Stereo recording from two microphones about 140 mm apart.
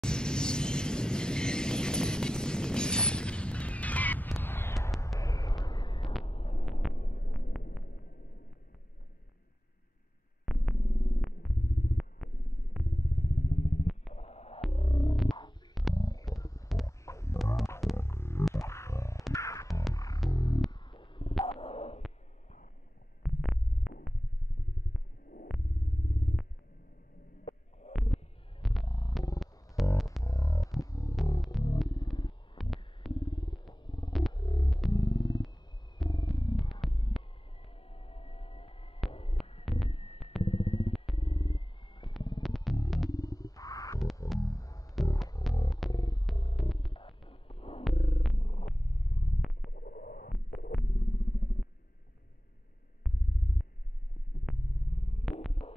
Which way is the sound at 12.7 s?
Centre (ahead or behind).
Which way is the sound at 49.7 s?
90° left.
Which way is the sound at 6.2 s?
45° left (ahead or behind).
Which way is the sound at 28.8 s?
35° left (ahead or behind).